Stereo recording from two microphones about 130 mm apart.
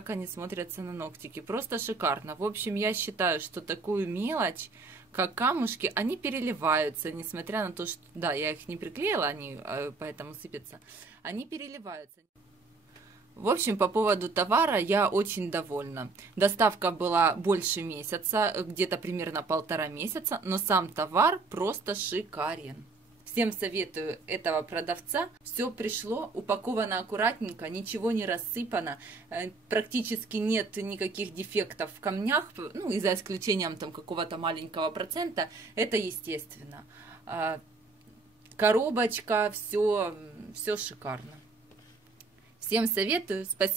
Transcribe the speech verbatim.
как они смотрятся на ногтике. Просто шикарно. В общем, я считаю, что такую мелочь, как камушки, они переливаются, несмотря на то, что, да, я их не приклеила, они поэтому сыпятся, они переливаются. В общем, по поводу товара я очень довольна. Доставка была больше месяца, где-то примерно полтора месяца, но сам товар просто шикарен. Всем советую этого продавца. Все пришло, упаковано аккуратненько, ничего не рассыпано, практически нет никаких дефектов в камнях, ну и за исключением там какого-то маленького процента, это естественно. Коробочка, все, все шикарно. Всем советую, спасибо.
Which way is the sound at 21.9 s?
15° right (ahead or behind).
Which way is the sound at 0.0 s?
20° right (ahead or behind).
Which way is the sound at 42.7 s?
10° right (ahead or behind).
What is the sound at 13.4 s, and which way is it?
Speech, 20° right (ahead or behind).